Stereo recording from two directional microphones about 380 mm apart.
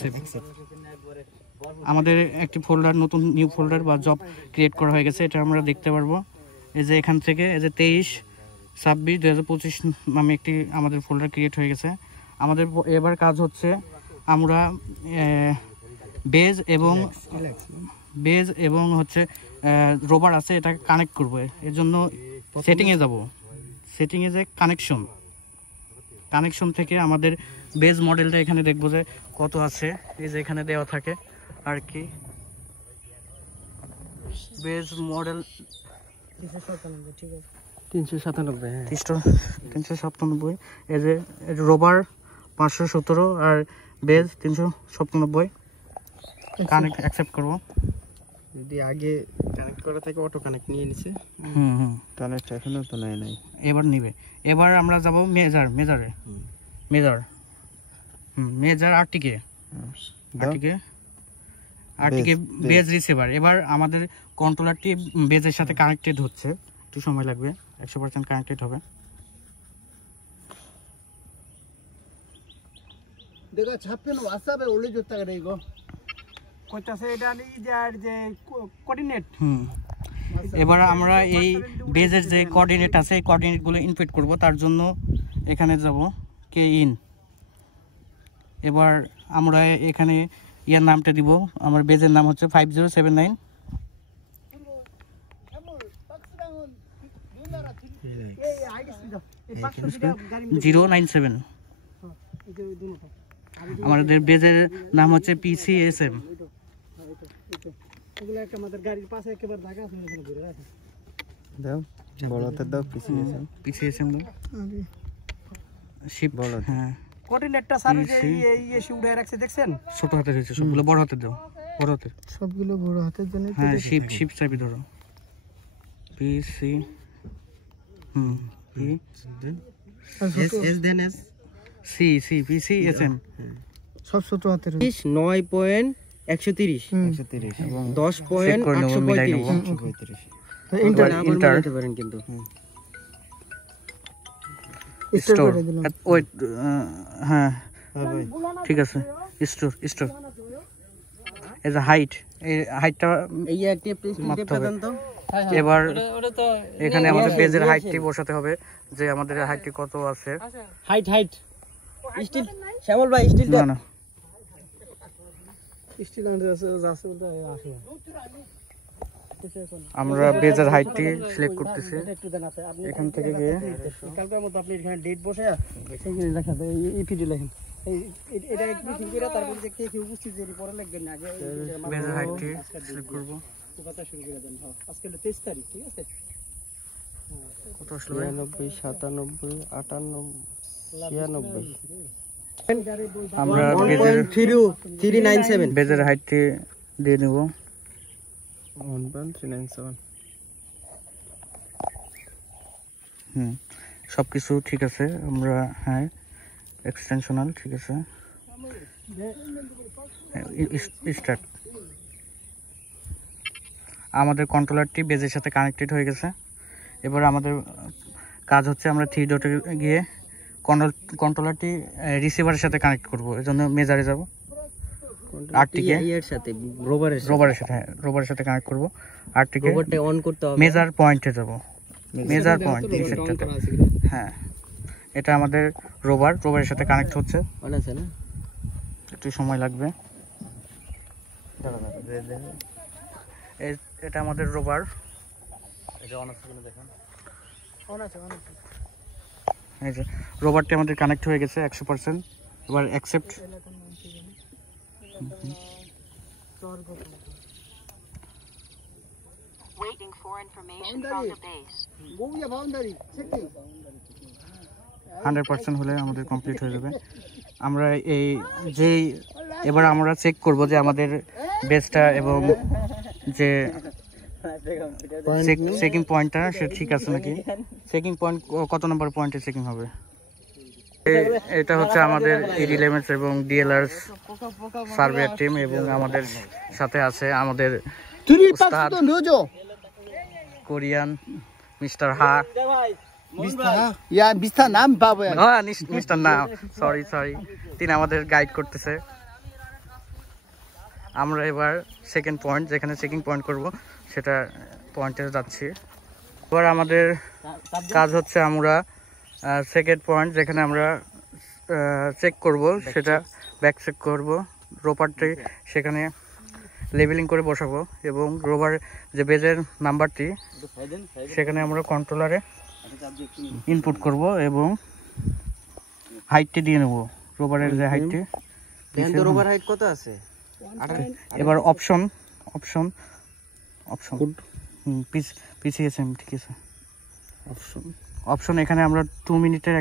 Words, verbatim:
আমাদের একটি ফোল্ডার, নতুন নিউ ফোল্ডার বা জব ক্রিয়েট করা হয়ে গেছে, এটা আমরা দেখতে পারবো। এই যে এখান থেকে এই যে তেইশ ছাব্বিশ দুই হাজার পঁচিশ নামে একটি আমাদের ফোল্ডার ক্রিয়েট হয়ে গেছে। আমাদের এবার কাজ হচ্ছে আমরা বেজ এবং বেজ এবং হচ্ছে রোবার আছে, এটা কানেক্ট করবো। এর জন্য সেটিংয়ে যাব, সেটিংয়ে যে কানেকশন, কানেকশন থেকে আমাদের বেজ মডেলটা এখানে দেখবো যে কত আছে, এই যে এখানে দেওয়া থাকে আর কি। বেজ মডেল তিনশো সাতানব্বই তিনশো সাতানব্বই এই যে রোবার পাঁচশো সতেরো আর বেজ তিনশো সাতানব্বই। কানেক্ট অ্যাকসেপ্ট করবো। যদি আগে কানেক্ট করা থাকে অটো কানেক্ট নিয়ে নিছে, হুম হুম কানেক্ট এখনো তো নাই নাই এবার নিবে। এবার আমরা যাব মেজার, মেজারে মেজার হুম মেজার আরটিকে আরটিকে আরটিকে বেজ রিসিভার। এবার আমাদের কন্ট্রোলারটি বেজের সাথে কানেক্টেড হচ্ছে, একটু সময় লাগবে, একশো পার্সেন্ট কানেক্টেড হবে। देखो छापेन व्हाट्सएपে ওলে জোতা করে গো কইতাছে এটা নি যার যে কোঅর্ডিনেট। হুম এবার আমরা এই বেজের যে কোঅর্ডিনেট আছে এই কোঅর্ডিনেটগুলো ইনপুট করব। তার জন্য এখানে যাব কে ইন। এবার আমরা এখানে ইয়ার নামটা দিব, আমার বেজের নাম হচ্ছে five zero seven nine. Zero nine seven. আমাদের বেজের নাম হচ্ছে পিসিএসএম। এগুলা একটা আমাদের গাড়ির পাশে একবার জায়গা আছে, এখানে ঘুরে আছে দাও বড়তে দাও পিসিএসএম পিসিএসএম দাও শিপ বড়। হ্যাঁ কোঅর্ডিনেটটা স্যার যে এই এসে উড়ে রাখছে দেখছেন, ছোট হাতের হয়েছে সবগুলো, বড় হাতের দাও, বড় হাতের সবগুলো বড় হাতের জন্য। হ্যাঁ শিপ শিপ চাবি ধরো পিসি হুম পি এস এস দেন এস সি সি পিসিএসএম সব ছোট হাতের। নয় পয়েন্ট একশো তিরিশ একশো তিরিশ এবং দশ পয়েন্ট আটশো পঁয়ত্রিশ। ইন্টার ইন্টার করতে পারেন কিন্তু স্টোর ওই হ্যাঁ ঠিক আছে store store as a height, এই হাইটটা এই একটা প্লিজ লিখে দেন তো। এবার এখানে আমাদের বেজের হাইটটি বসাতে হবে, যে আমাদের হাইটটি কত আছে। হাইট হাইট স্টিল শ্যামল ভাই স্টিল না না স্টিল আনতে আছে আছে বলতে আসে। আমরা বেজের হাইটটি সিলেক্ট করতেছি এখান থেকে গিয়ে কালকের মধ্যে আপনি এখানে ডেট বসে এখানে লেখা দেন এই ভিডিও লেখেন, এই এটা একটু ঠিক করে তারপর দেখতে কি উপস্থিত যে পরে লিখবেন না, আগে বেজের হাইটটি সিলেক্ট করব। কথা শুরু করে দেন। হ্যাঁ আজকে হলো তেইশ তারিখ, ঠিক আছে? কত আসলো? নিরানব্বই, সাতানব্বই, আটানব্বই, ছিয়ানব্বই। আমরা বেজের থ্রি নাইন সেভেন বেজের হাইটে দিয়ে নেব one point three nine seven. হুম সব কিছু ঠিক আছে। আমরা হ্যাঁ এক্সটেনশনাল ঠিক আছে। স্টার্ট। আমাদের কন্ট্রোলারটি বেজের সাথে কানেক্টেড হয়ে গেছে। এবার আমাদের কাজ হচ্ছে আমরা থ্রি ডটে গিয়ে কন্ট্রোল কন্ট্রোলারটি রিসিভারের সাথে কানেক্ট করব। এই জন্য মেজারে যাব, আরটিকে এর সাথে রোভারের রোভারের সাথে হ্যাঁ রোভারের সাথে কানেক্ট করব। আরটিকে রোভারটা অন করতে হবে, মেজার পয়েন্টে যাব। মেজার পয়েন্ট সেটটাতে হ্যাঁ এটা আমাদের রোভার রোভারের সাথে কানেক্ট হচ্ছে। অন আছে না? একটু সময় লাগবে। এটা আমাদের রোভার, এটা অন আছে কিনা দেখেন। অন আছে, অন আছে। এই যে রোভারটি আমাদের কানেক্ট হয়ে গেছে একশো পার্সেন্ট। এবার accept. Waiting for information from the base. গোবিয়া boundary checking hundred percent হলে আমাদের কমপ্লিট হয়ে যাবে। আমরা এই যে এবার আমরা চেক করব যে আমাদের বেসটা এবং যে চেকিং পয়েন্টটা সেটা ঠিক আছে নাকি। চেকিং পয়েন্ট কত নম্বর পয়েন্টে চেকিং হবে? এটা হচ্ছে আমাদের ইডিএলএমএস এবং ডিএলআরস সার্ভেয়ার টিম এবং আমাদের সাথে আছে আমাদের উস্তাদ কোরিয়ান মিস্টার হা মিস্টার নাম বাবু হ্যাঁ মিস্টার নাম সরি সরি তিনি আমাদের গাইড করতেছে। আমরা এবার সেকেন্ড পয়েন্ট যেখানে চেকিং পয়েন্ট করব সেটা পয়েন্টে যাচ্ছি। এবার আমাদের কাজ হচ্ছে আমরা সেকেন্ড পয়েন্ট যেখানে আমরা চেক করব সেটা ব্যাক চেক করব। রোভারটি সেখানে লেবেলিং করে বসাবো এবং রোভার যে বেজের নাম্বারটি সেখানে আমরা কন্ট্রোলারে ইনপুট করব এবং হাইটটি দিয়ে নেব। রোভারের যে হাইটটি রোভার হাইট কত আছে? এবার অপশন অপশন অপশন পিছিয়েছে ঠিক আছে। অপশন অপশন এখানে আমরা টু মিনিটের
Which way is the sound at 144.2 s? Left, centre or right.
Centre.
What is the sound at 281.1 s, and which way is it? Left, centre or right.
Speech, left.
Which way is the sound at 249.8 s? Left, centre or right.
Centre.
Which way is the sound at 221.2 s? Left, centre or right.
Centre.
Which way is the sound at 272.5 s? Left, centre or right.
Left.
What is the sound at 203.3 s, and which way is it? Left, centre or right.
Cricket, centre.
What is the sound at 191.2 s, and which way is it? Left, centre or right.
Speech, left.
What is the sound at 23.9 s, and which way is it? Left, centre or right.
Speech, left.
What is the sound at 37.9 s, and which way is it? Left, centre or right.
Speech, centre.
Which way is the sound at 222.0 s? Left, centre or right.
Centre.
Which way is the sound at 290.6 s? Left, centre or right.
Centre.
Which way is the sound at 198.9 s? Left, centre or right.
Centre.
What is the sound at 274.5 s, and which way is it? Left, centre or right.
Speech, left.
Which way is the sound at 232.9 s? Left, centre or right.
Left.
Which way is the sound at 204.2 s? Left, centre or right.
Centre.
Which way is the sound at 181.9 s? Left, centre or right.
Centre.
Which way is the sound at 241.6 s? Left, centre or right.
Centre.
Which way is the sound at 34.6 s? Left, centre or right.
Centre.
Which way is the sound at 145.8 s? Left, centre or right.
Centre.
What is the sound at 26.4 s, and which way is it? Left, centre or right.
Speech, centre.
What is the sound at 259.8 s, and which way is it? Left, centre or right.
Speech, centre.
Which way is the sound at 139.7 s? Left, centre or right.
Left.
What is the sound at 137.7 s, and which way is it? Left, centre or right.
Speech, centre.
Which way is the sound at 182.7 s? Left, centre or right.
Left.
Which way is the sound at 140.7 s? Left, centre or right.
Centre.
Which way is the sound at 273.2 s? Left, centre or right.
Centre.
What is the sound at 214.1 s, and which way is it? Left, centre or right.
Speech, centre.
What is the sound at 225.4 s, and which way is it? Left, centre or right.
Speech, centre.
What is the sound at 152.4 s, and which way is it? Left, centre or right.
Speech, centre.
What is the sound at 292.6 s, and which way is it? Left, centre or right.
Speech, centre.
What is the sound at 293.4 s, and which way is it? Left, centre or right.
Speech, left.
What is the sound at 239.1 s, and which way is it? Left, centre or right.
Speech, centre.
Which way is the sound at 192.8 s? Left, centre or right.
Left.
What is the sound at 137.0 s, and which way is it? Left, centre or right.
Speech, left.